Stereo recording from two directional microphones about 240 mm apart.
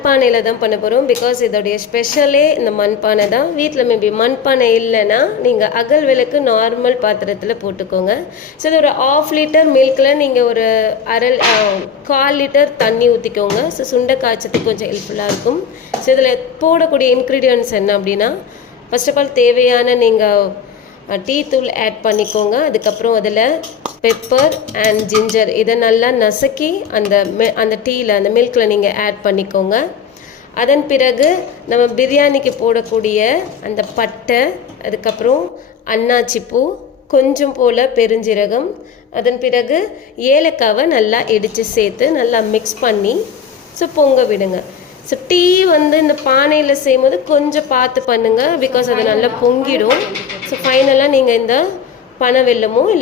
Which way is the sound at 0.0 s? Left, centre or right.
Left.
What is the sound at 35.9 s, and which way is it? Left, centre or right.
A woman's voice, left.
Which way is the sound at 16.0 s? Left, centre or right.
Left.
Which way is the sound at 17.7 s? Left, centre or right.
Left.